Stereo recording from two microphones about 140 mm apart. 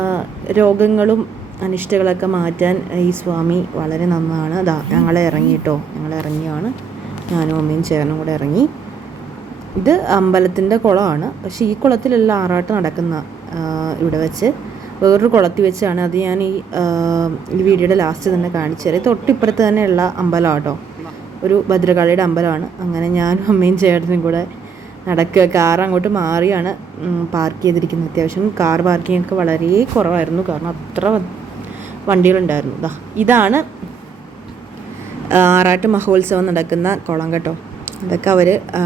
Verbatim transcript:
രോഗങ്ങളും അനിഷ്ടങ്ങളൊക്കെ മാറ്റാൻ ഈ സ്വാമി വളരെ നന്നാണ്. അതാ ഞങ്ങളെ ഇറങ്ങിയിട്ടോ ഞങ്ങൾ ഇറങ്ങിയാണ് ഞാനും അമ്മയും ചേർന്നും കൂടെ ഇറങ്ങി. ഇത് അമ്പലത്തിൻ്റെ കുളമാണ്. പക്ഷേ ഈ കുളത്തിലല്ല ആറാട്ട് നടക്കുന്ന ഇവിടെ വെച്ച് വേറൊരു കുളത്തിൽ വെച്ചാണ്. അത് ഞാൻ ഈ ഈ വീഡിയോയുടെ ലാസ്റ്റ് തന്നെ കാണിച്ചു തരാം. തൊട്ടിപ്പുറത്ത് തന്നെയുള്ള അമ്പലം കേട്ടോ, ഒരു ഭദ്രകാളിയുടെ അമ്പലമാണ്. അങ്ങനെ ഞാനും അമ്മയും ചേട്ടനും കൂടെ നടക്കുക. കാർ അങ്ങോട്ട് മാറിയാണ് പാർക്ക് ചെയ്തിരിക്കുന്നത്. അത്യാവശ്യം കാർ പാർക്കിംഗ് ഒക്കെ വളരെ കുറവായിരുന്നു, കാരണം അത്ര വണ്ടികളുണ്ടായിരുന്നു. ഇതാ ഇതാണ് ആറാട്ട് മഹോത്സവം നടക്കുന്ന കുളം കേട്ടോ. ഇതൊക്കെ അവർ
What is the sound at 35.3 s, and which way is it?
Speech, 15° right (ahead or behind).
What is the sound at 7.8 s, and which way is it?
A woman's voice, 20° right (ahead or behind).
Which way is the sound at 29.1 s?
10° right (ahead or behind).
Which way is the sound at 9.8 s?
20° right (ahead or behind).